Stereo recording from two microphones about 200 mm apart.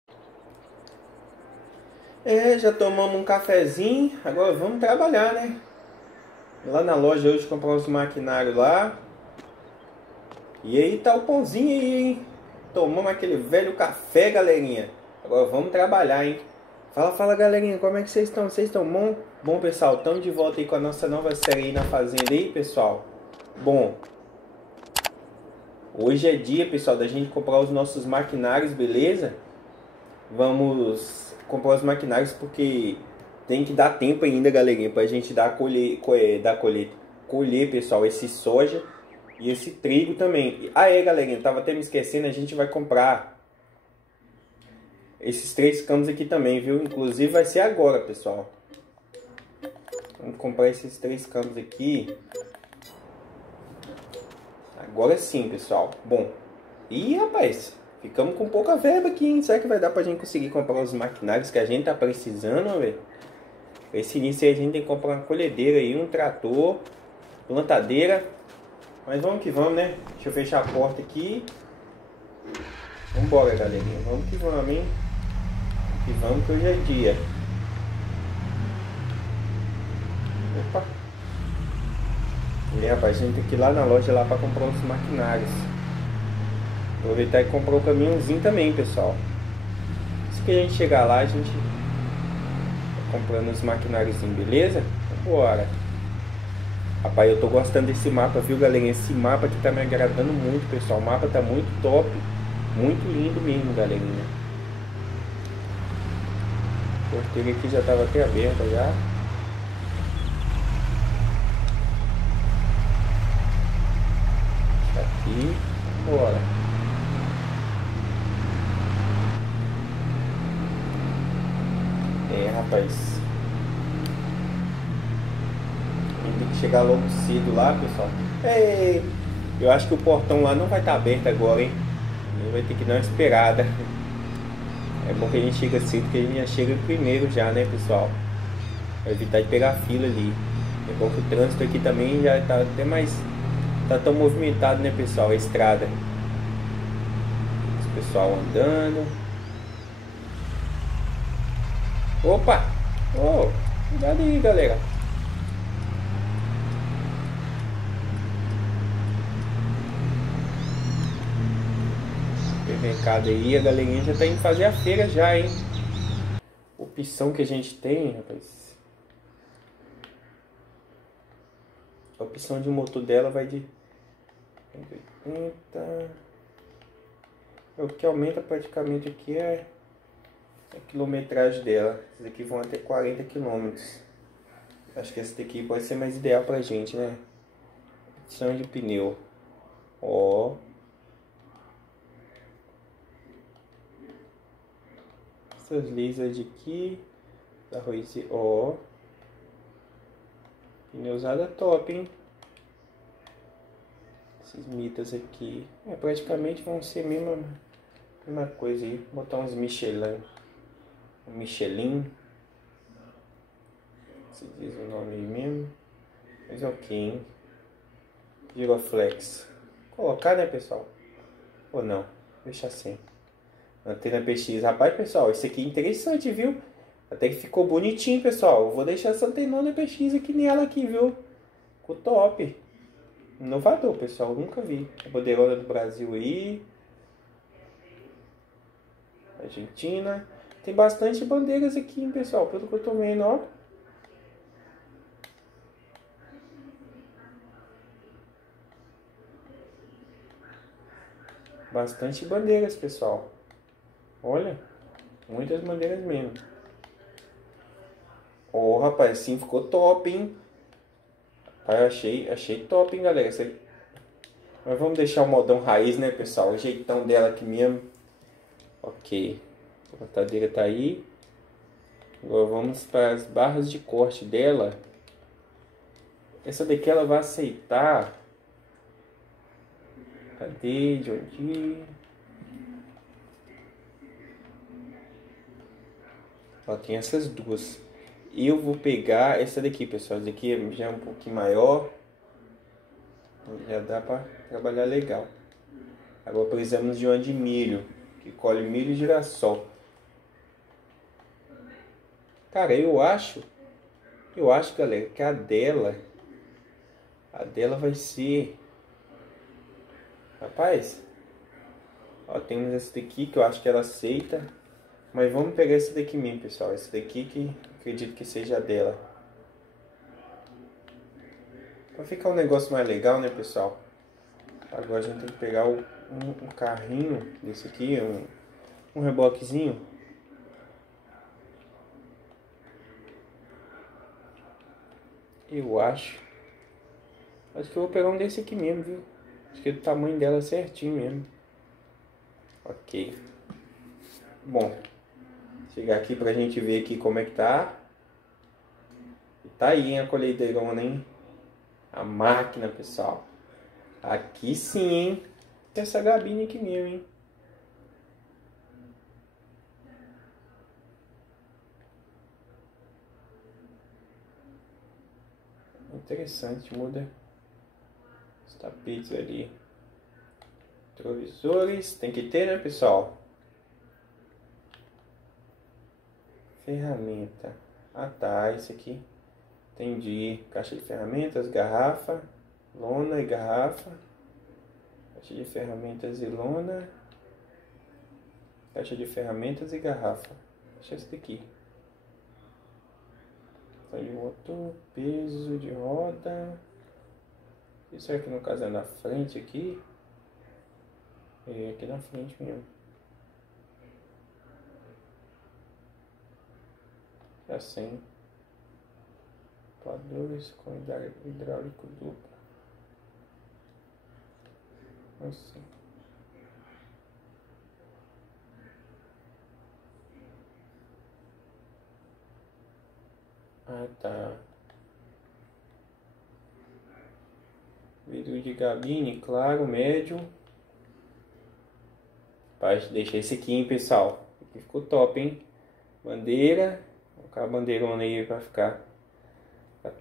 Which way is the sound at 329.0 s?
Centre (ahead or behind).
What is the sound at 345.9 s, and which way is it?
Speech, 15° left (ahead or behind).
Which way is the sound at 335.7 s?
Centre (ahead or behind).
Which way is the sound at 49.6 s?
Centre (ahead or behind).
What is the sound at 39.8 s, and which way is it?
Speech, 15° left (ahead or behind).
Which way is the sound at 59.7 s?
Centre (ahead or behind).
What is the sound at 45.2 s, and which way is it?
Speech, 15° left (ahead or behind).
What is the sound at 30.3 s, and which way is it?
Speech, 15° left (ahead or behind).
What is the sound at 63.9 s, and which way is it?
Speech, centre (ahead or behind).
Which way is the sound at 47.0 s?
15° left (ahead or behind).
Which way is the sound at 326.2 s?
15° left (ahead or behind).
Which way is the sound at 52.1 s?
Centre (ahead or behind).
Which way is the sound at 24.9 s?
Centre (ahead or behind).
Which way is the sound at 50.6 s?
15° left (ahead or behind).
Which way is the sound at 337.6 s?
Centre (ahead or behind).